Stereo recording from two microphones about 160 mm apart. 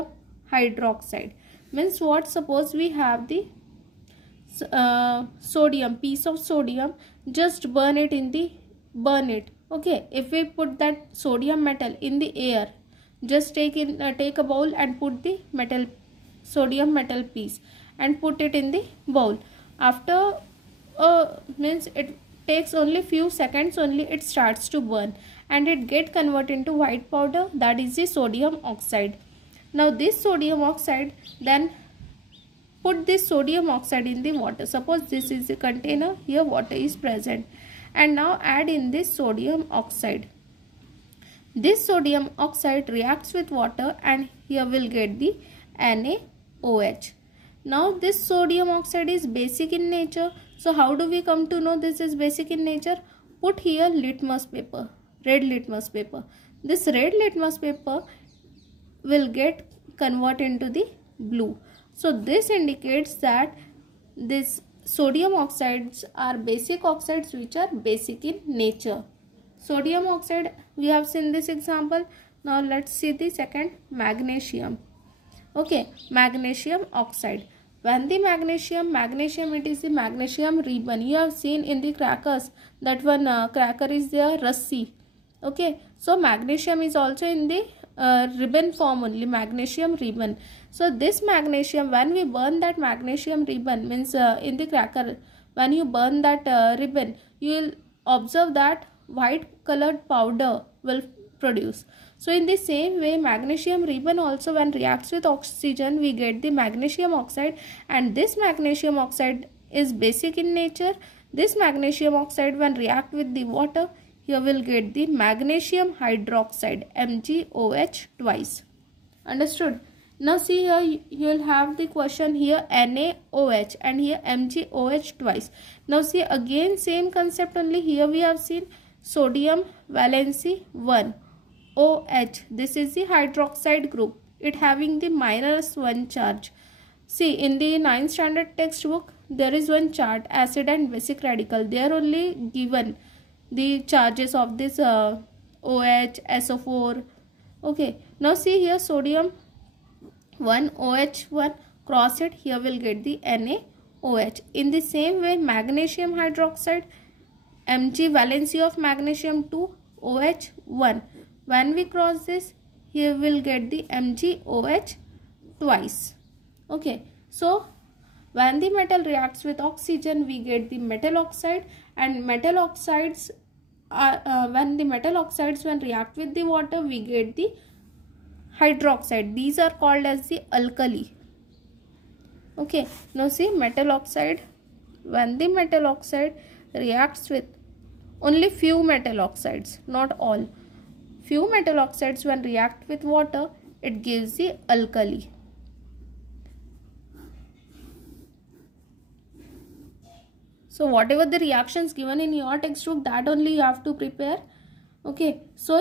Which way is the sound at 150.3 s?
50° right (ahead or behind).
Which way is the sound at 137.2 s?
40° right (ahead or behind).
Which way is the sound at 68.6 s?
35° right (ahead or behind).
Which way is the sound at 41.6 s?
50° right (ahead or behind).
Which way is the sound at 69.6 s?
55° right (ahead or behind).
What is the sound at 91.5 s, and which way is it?
A woman's voice, 45° right (ahead or behind).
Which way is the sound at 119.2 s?
30° right (ahead or behind).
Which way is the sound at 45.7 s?
55° right (ahead or behind).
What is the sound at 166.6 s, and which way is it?
A woman's voice, 35° right (ahead or behind).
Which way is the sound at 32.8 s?
50° right (ahead or behind).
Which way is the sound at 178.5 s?
45° right (ahead or behind).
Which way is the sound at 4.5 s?
40° right (ahead or behind).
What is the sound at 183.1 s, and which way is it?
A woman's voice, 50° right (ahead or behind).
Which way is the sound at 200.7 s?
60° right (ahead or behind).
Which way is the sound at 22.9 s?
45° right (ahead or behind).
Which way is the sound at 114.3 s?
55° right (ahead or behind).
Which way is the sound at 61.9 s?
55° right (ahead or behind).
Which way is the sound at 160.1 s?
50° right (ahead or behind).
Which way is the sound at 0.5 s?
55° right (ahead or behind).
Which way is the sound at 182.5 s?
50° right (ahead or behind).